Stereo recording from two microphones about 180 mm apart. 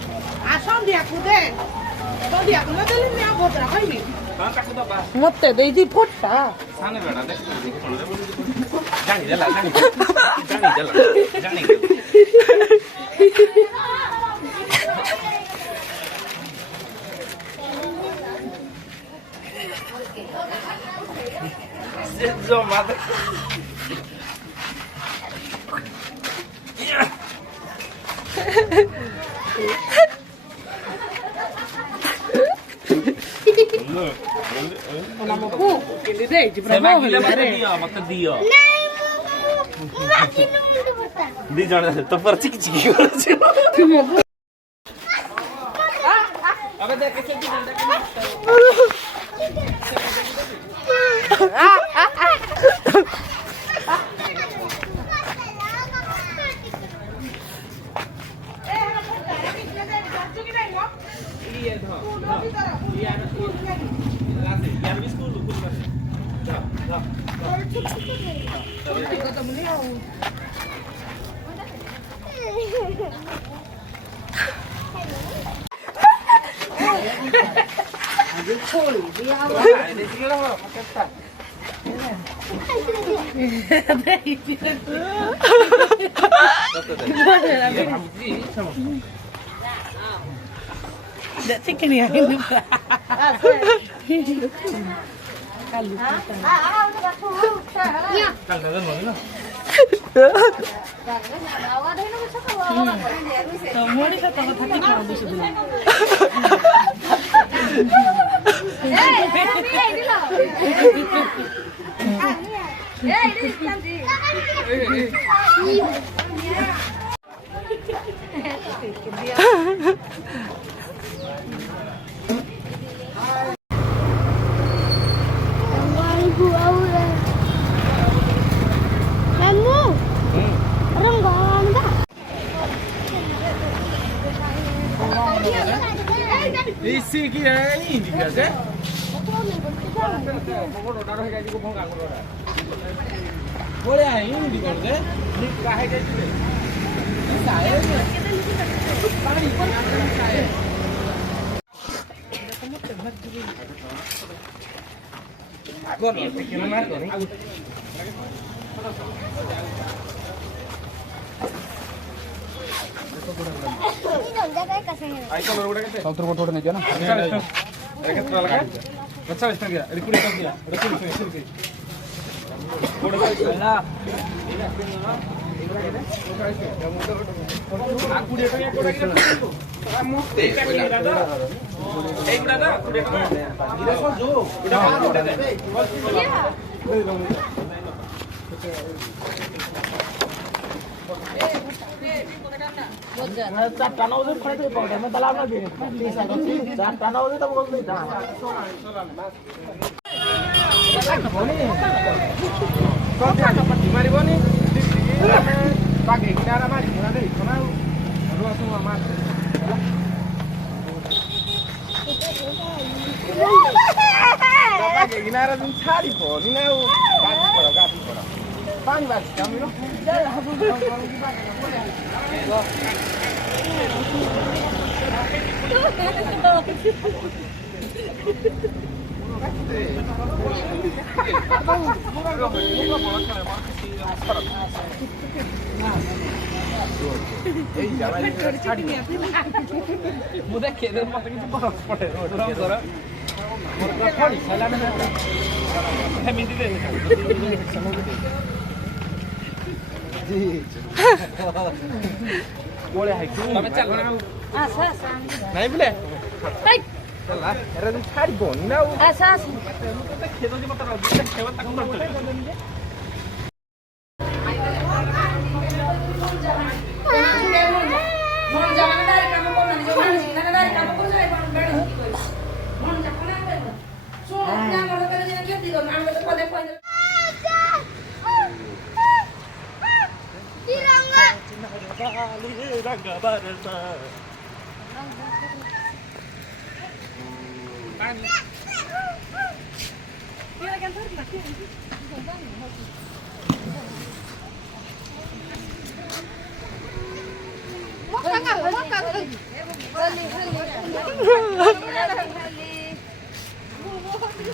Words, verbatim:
মতে দেই ফোটটা সামনে বেড়া দেখ জানি দেলা জানি জানি দেলা জানি Zio madre. Una moku, che le dai, ti provo a vedere. Ma te dio. Ma che non mi devo fare. Di giorno, to farci che ci dico. Ti moku. Ah, ah. Avete che senti da che Ah, ah, ah. Tidak cek ni yang ini. Kalau ya. Kalau dah mana? Semua ni kata kata hati kalau bisa dulu. Eh, ini lah. Eh, ini cantik. Isi kira ini dia sih. Boleh ini di kau deh. Ini kahai jadi deh. Saya ni. Paling pun akan saya. Kamu tengok dulu. Come, perché non marco, né? सत्तर को थोड़ा नहीं दिया ना कितना लगा अच्छा इसमें गया रिकूड कर दिया रिकूड से रिकूड थोड़ा सा ना आकू देखो ये कोड़ा के मुक्ते एक बड़ा था देखो इधर को जो उड़ा दे चार टाना उधर खड़े थे पाउडर में तालाब ना गिरे तीस आदमी चार टाना उधर तब बोल देता मारी बोनी pakai kinara mari kinara deh kenal lu semua mas pakai kinara tuh cari po ini aku kasih pora kasih pora pani bas kami lo jangan habis kalau kita mudah kira mata kita boros pada orang orang orang kali salah mana kami tidak boleh hai tu asas naik boleh baik चला अरे तुम छाड़ bone ना वो ऐसा मुझे खेतों के मतलब अभी खेत तक मत चले मन जाने दारी काम को ना जो मान जाने दारी काम को जाए मन बैठ मन जाने ना सुन ना मतलब करे जिन खेती दो ना तो पदे पदे तिरंगा तिरंगा Bharat Mira que andar aquí. Mau tanggal, mau tanggal. Hali, hali.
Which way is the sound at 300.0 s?
20° right (ahead or behind).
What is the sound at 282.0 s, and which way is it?
Speech, 15° left (ahead or behind).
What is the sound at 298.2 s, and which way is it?
Speech, centre (ahead or behind).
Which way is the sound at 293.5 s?
35° right (ahead or behind).